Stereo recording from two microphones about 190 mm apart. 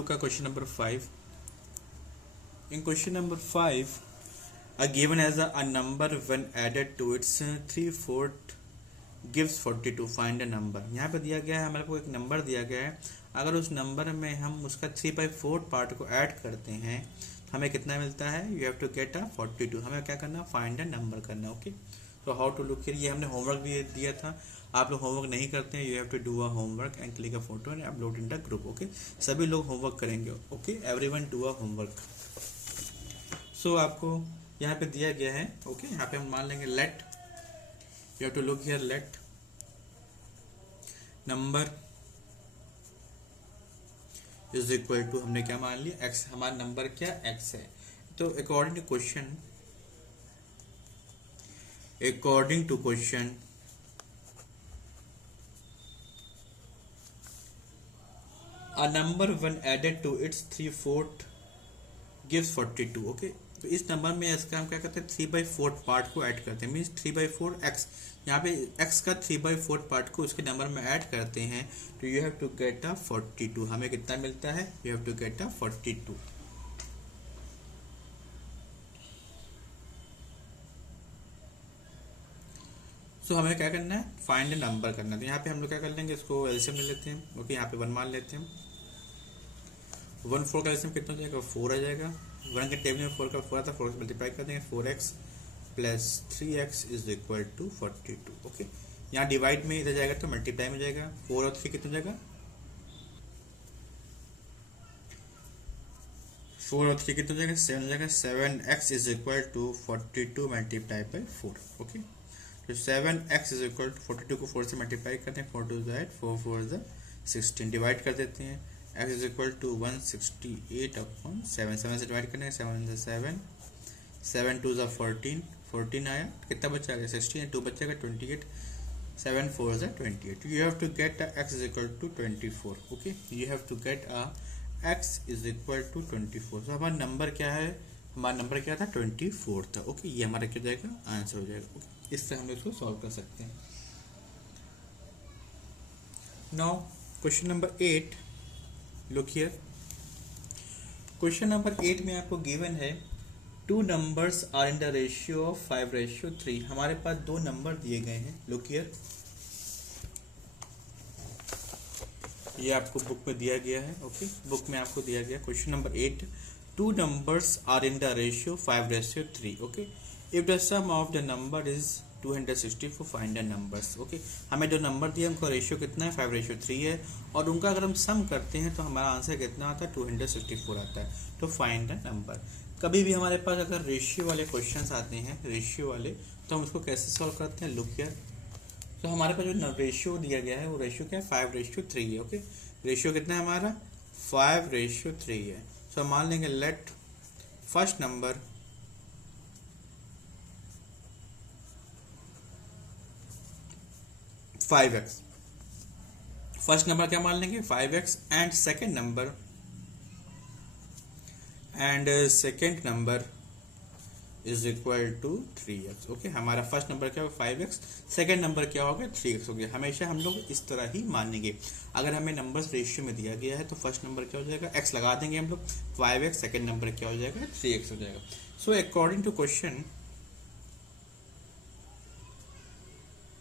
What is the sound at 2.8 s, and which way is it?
Speech, 35° left (ahead or behind).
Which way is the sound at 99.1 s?
50° left (ahead or behind).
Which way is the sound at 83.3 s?
50° left (ahead or behind).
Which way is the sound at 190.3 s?
60° left (ahead or behind).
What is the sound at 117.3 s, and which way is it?
Speech, 50° left (ahead or behind).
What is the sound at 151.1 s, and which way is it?
Speech, 40° left (ahead or behind).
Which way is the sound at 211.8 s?
45° left (ahead or behind).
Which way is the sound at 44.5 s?
60° left (ahead or behind).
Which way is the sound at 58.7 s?
65° left (ahead or behind).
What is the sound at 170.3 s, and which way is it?
A man's voice, 40° left (ahead or behind).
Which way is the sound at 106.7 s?
50° left (ahead or behind).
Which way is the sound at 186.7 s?
50° left (ahead or behind).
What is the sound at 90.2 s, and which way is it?
Speech, 50° left (ahead or behind).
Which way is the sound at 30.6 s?
25° left (ahead or behind).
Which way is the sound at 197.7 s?
55° left (ahead or behind).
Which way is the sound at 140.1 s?
60° left (ahead or behind).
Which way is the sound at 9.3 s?
40° left (ahead or behind).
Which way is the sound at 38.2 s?
50° left (ahead or behind).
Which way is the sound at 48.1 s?
60° left (ahead or behind).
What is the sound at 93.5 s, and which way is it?
Speech, 50° left (ahead or behind).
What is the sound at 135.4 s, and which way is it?
Speech, 45° left (ahead or behind).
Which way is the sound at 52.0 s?
65° left (ahead or behind).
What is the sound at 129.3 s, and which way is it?
Speech, 45° left (ahead or behind).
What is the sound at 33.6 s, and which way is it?
A man's voice, 40° left (ahead or behind).